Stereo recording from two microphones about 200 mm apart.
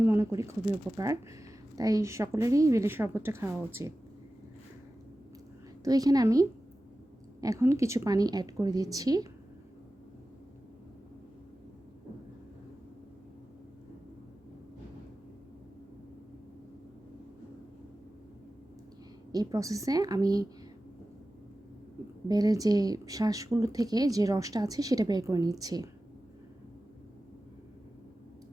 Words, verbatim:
মনে করি খুবই উপকার, তাই সকলেরই বেলের শরবতটা খাওয়া উচিত। তো এখানে আমি এখন কিছু পানি অ্যাড করে দিচ্ছি। এই প্রসেসে আমি বেলের যে শ্বাসগুলো থেকে যে রসটা আছে সেটা বের করে নিচ্ছি।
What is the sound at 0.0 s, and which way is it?
A woman's voice, 10° right (ahead or behind).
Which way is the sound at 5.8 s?
20° right (ahead or behind).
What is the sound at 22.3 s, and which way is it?
Speech, 20° right (ahead or behind).